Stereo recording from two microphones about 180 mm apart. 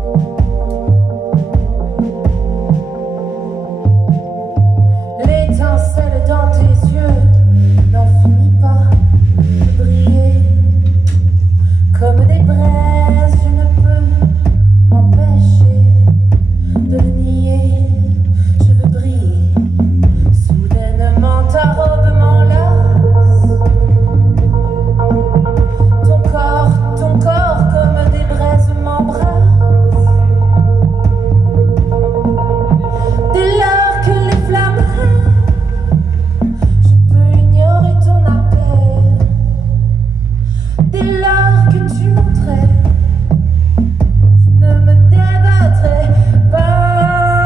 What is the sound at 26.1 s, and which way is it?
Music, 20° right (ahead or behind).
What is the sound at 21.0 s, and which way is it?
Music, 20° right (ahead or behind).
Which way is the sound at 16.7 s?
20° right (ahead or behind).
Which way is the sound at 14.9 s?
20° right (ahead or behind).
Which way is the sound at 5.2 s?
20° right (ahead or behind).